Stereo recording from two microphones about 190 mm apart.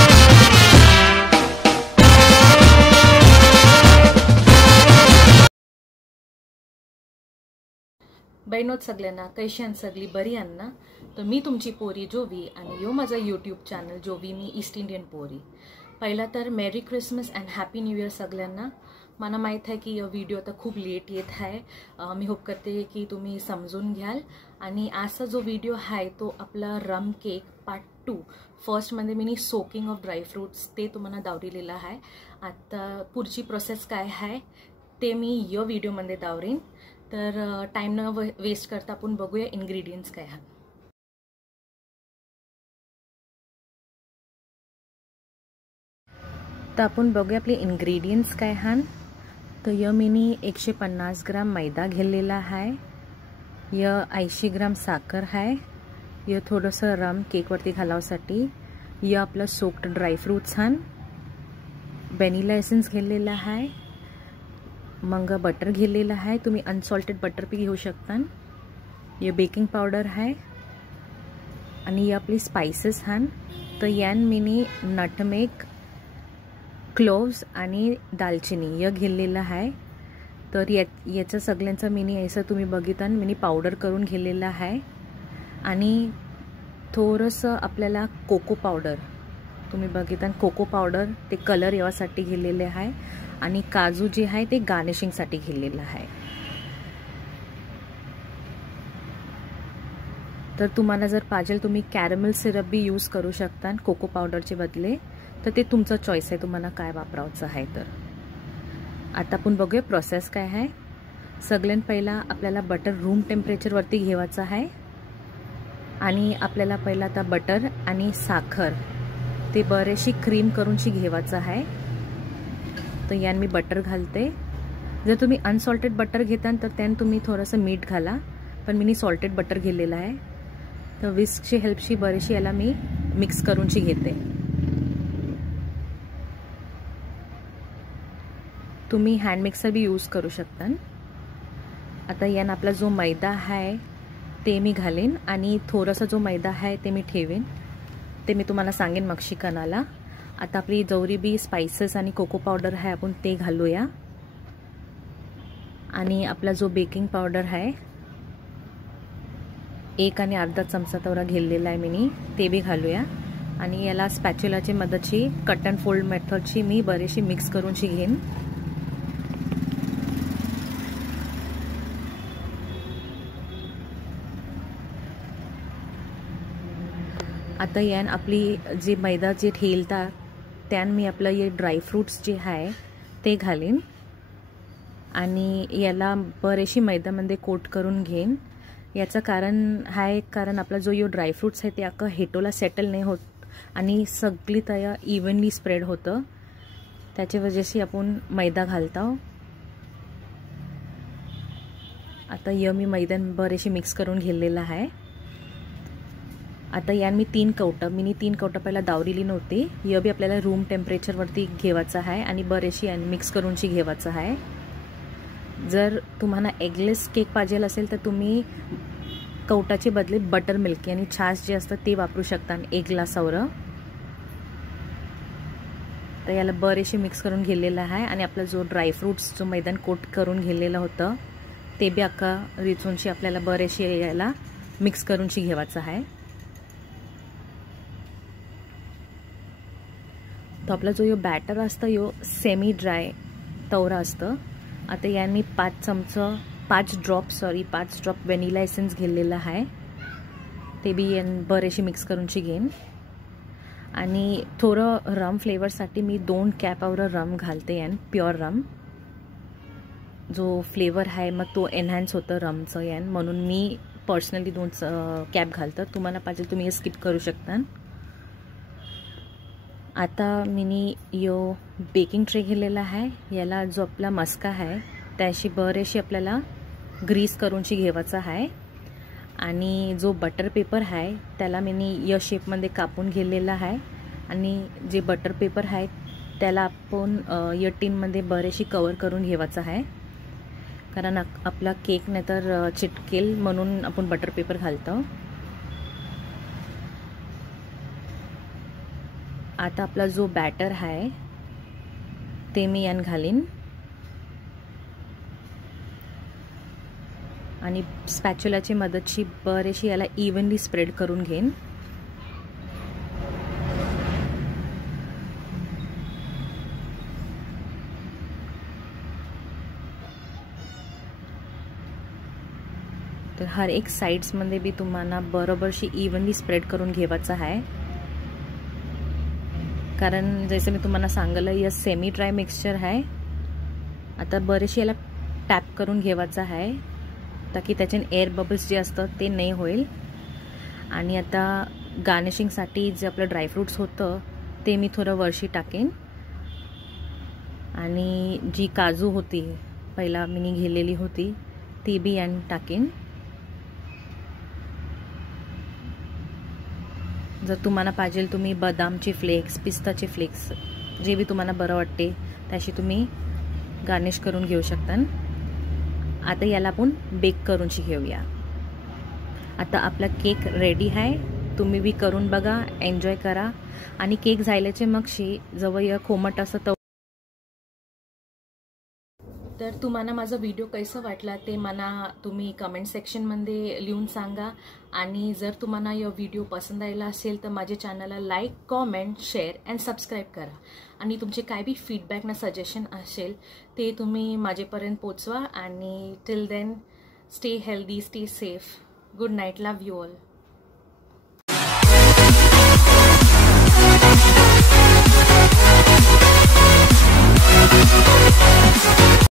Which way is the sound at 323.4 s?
15° left (ahead or behind).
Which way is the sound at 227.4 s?
10° left (ahead or behind).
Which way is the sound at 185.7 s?
15° left (ahead or behind).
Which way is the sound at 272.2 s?
10° left (ahead or behind).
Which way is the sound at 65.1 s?
10° left (ahead or behind).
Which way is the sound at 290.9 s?
10° left (ahead or behind).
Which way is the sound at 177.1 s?
15° left (ahead or behind).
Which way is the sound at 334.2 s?
15° left (ahead or behind).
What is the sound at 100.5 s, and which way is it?
A woman's voice, 10° left (ahead or behind).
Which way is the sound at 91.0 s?
10° left (ahead or behind).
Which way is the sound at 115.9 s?
10° left (ahead or behind).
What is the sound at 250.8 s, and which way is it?
Speech, 15° left (ahead or behind).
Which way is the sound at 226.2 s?
10° left (ahead or behind).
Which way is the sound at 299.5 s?
10° left (ahead or behind).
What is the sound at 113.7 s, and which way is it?
Speech, 10° left (ahead or behind).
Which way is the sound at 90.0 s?
10° left (ahead or behind).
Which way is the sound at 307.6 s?
15° left (ahead or behind).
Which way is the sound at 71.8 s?
10° left (ahead or behind).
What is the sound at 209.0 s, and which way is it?
Speech, 35° right (ahead or behind).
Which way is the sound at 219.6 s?
10° left (ahead or behind).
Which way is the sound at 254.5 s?
10° left (ahead or behind).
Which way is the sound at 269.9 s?
15° left (ahead or behind).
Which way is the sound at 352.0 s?
10° left (ahead or behind).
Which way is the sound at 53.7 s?
10° left (ahead or behind).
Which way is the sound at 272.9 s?
15° left (ahead or behind).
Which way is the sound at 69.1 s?
10° left (ahead or behind).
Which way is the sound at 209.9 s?
10° left (ahead or behind).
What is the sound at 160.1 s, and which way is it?
A woman's voice, 10° left (ahead or behind).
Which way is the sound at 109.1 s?
10° left (ahead or behind).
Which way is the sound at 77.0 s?
10° left (ahead or behind).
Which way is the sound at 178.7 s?
15° left (ahead or behind).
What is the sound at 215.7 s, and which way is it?
Speech, 15° left (ahead or behind).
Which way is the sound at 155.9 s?
10° left (ahead or behind).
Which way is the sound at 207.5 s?
15° left (ahead or behind).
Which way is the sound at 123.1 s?
10° left (ahead or behind).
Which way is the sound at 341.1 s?
10° left (ahead or behind).